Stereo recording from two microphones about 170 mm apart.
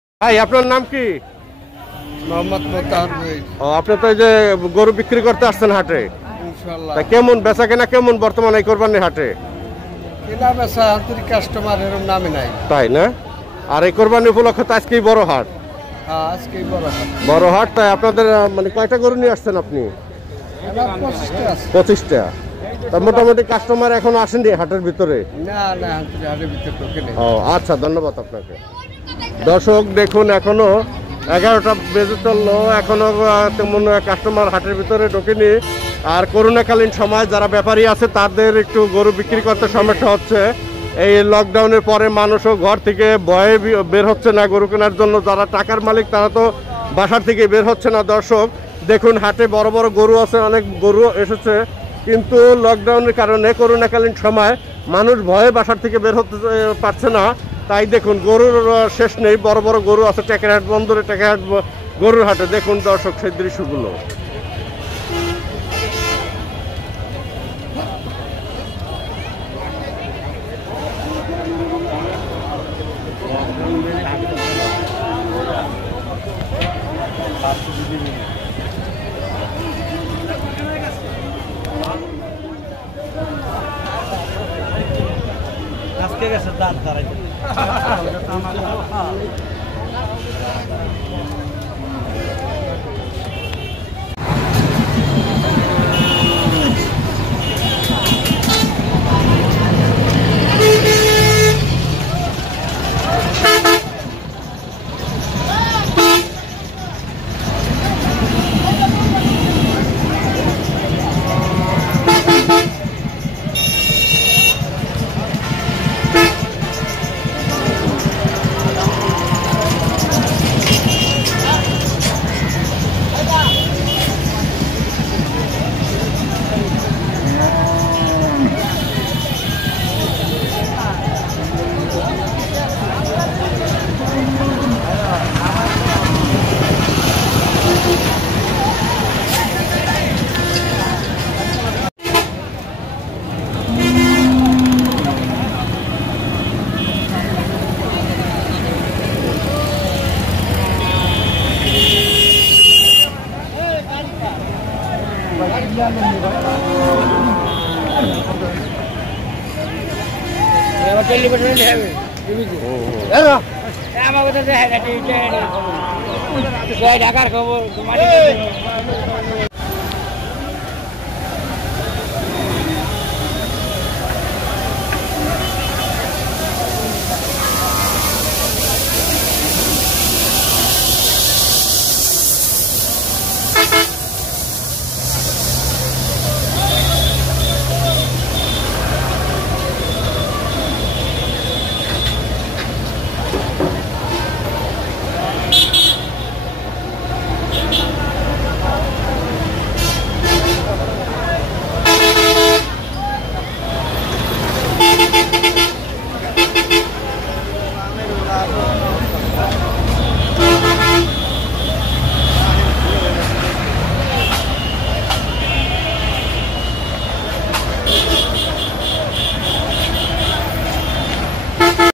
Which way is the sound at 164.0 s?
45° right (ahead or behind).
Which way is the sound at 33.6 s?
15° right (ahead or behind).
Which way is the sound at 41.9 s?
5° left (ahead or behind).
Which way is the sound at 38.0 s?
10° right (ahead or behind).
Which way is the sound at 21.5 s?
15° right (ahead or behind).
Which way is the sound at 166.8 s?
30° right (ahead or behind).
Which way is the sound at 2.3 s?
Centre (ahead or behind).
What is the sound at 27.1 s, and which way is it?
A man's voice, 20° right (ahead or behind).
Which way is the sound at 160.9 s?
40° right (ahead or behind).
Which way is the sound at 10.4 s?
Centre (ahead or behind).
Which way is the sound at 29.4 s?
25° right (ahead or behind).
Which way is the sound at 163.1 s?
25° left (ahead or behind).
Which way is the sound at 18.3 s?
20° right (ahead or behind).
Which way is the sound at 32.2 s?
15° right (ahead or behind).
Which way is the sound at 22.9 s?
20° right (ahead or behind).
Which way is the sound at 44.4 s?
Centre (ahead or behind).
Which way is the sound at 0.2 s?
5° left (ahead or behind).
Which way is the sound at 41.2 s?
10° right (ahead or behind).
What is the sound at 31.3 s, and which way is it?
Speech, centre (ahead or behind).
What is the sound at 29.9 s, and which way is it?
A man's voice, 10° right (ahead or behind).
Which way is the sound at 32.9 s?
Centre (ahead or behind).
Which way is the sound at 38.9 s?
Centre (ahead or behind).